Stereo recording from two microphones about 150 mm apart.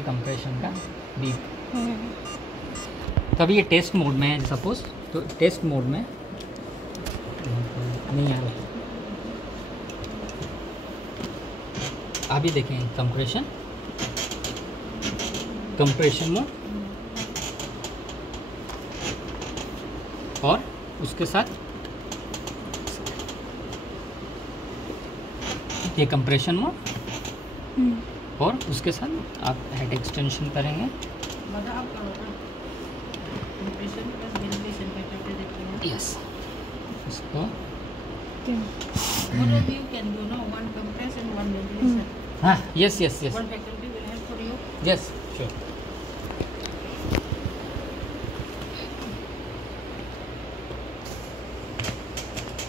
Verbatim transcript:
Compression का beep. तो अभी ये टेस्ट मोड में है सपोज, तो टेस्ट मोड में नहीं आ रहा। अभी देखें कंप्रेशन, कंप्रेशन मोड और उसके साथ ये कंप्रेशन मोड और उसके साथ आप हेड एक्सटेंशन करेंगे। यस, इसको हाँ yes yes yes yes sure.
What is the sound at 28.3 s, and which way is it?
Speech, 10° left (ahead or behind).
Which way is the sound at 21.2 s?
10° left (ahead or behind).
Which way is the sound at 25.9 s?
20° left (ahead or behind).